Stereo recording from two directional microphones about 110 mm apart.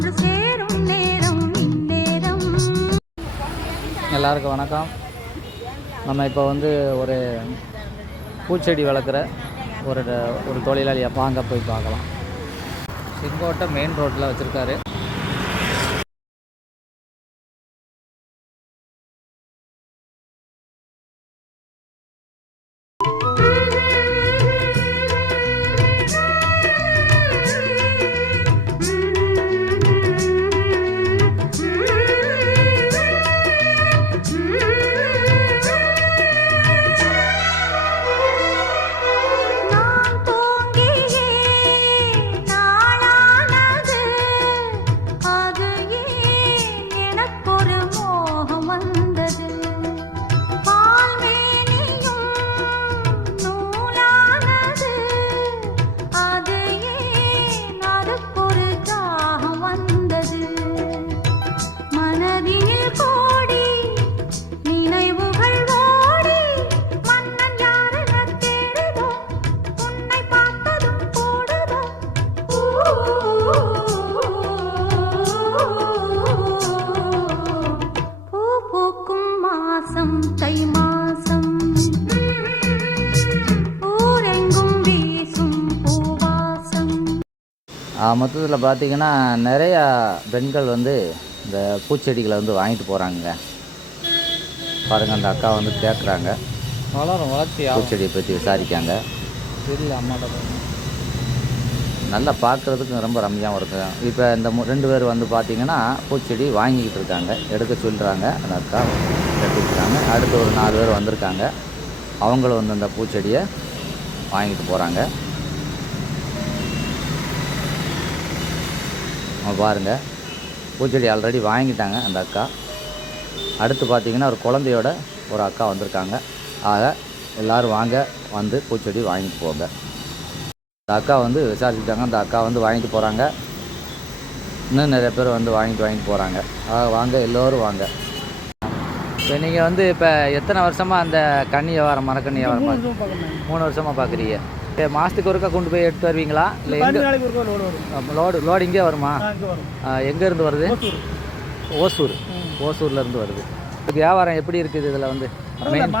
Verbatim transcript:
எல்லாருக்கும் வணக்கம். நம்ம இப்போ வந்து ஒரு பூச்செடி வளர்க்குற ஒரு ஒரு தொழிலாளியை வாங்க போய் பார்க்கலாம். செங்கோட்டை மெயின் ரோட்டில் வச்சுருக்காரு. தை மாசம் ஊரெங்கும் வீசும் பூவாசம். மொத்தத்தில் பார்த்திங்கன்னா நிறையா பெண்கள் வந்து இந்த பூச்செடிகளை வந்து வாங்கிட்டு போகிறாங்க. பாருங்கள், அந்த அக்கா வந்து கேட்குறாங்க, வளரும் வளர்ச்சி பூச்செடியை பற்றி விசாரிக்காங்க. தெரியல அம்மாட்ட நல்லா பார்க்குறதுக்கு ரொம்ப ரம்மியாகவும் இருக்கும். இப்போ இந்த ரெண்டு பேர் வந்து பார்த்திங்கன்னா பூச்செடி வாங்கிக்கிட்டு இருக்காங்க, எடுக்க சொல்கிறாங்க. அந்த அக்கா எடுத்துக்கிறாங்க. அடுத்து ஒரு நாலு பேர் வந்திருக்காங்க, அவங்களும் வந்து அந்த பூச்செடியை வாங்கிட்டு போகிறாங்க. பாருங்கள், பூச்செடி ஆல்ரெடி வாங்கிட்டாங்க அந்த அக்கா. அடுத்து பார்த்திங்கன்னா ஒரு குழந்தையோட ஒரு அக்கா வந்திருக்காங்க. ஆக எல்லோரும் வாங்க, வந்து பூச்செடி வாங்கிட்டு போங்க. அந்த அக்கா வந்து விசாரிச்சுட்டாங்க. அந்த அக்கா வந்து வாங்கிட்டு போகிறாங்க. இன்னும் நிறைய பேர் வந்து வாங்கிட்டு வாங்கிட்டு போகிறாங்க. ஆக வாங்க, எல்லோரும் வாங்க. இப்போ நீங்கள் வந்து இப்போ எத்தனை வருஷமாக அந்த கன்னி வியாபாரம், மரக்கன்னி வியாபாரம் மூணு வருஷமாக பார்க்குறீங்க? இப்போ மாதத்துக்கு ஒருக்கா கொண்டு போய் எடுத்து வருவீங்களா? இல்லை எங்கே லோடு லோடு இங்கே வருமா? எங்கேருந்து வருது? ஓசூர். ஓசூர்லேருந்து வருது. வியாபாரம் எப்படி இருக்குது இதில் வந்து?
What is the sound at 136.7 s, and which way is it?
Speech, 25° right (ahead or behind).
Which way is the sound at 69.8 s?
30° left (ahead or behind).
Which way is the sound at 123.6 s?
20° right (ahead or behind).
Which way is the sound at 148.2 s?
Centre (ahead or behind).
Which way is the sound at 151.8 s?
15° left (ahead or behind).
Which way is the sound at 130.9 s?
15° right (ahead or behind).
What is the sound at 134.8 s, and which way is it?
Speech, 10° right (ahead or behind).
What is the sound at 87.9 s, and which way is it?
Speech, 25° right (ahead or behind).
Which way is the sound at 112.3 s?
10° right (ahead or behind).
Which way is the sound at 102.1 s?
15° right (ahead or behind).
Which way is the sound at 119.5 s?
20° right (ahead or behind).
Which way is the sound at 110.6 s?
20° right (ahead or behind).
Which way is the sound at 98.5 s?
25° right (ahead or behind).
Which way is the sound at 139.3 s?
Centre (ahead or behind).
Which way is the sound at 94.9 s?
20° right (ahead or behind).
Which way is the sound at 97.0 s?
35° left (ahead or behind).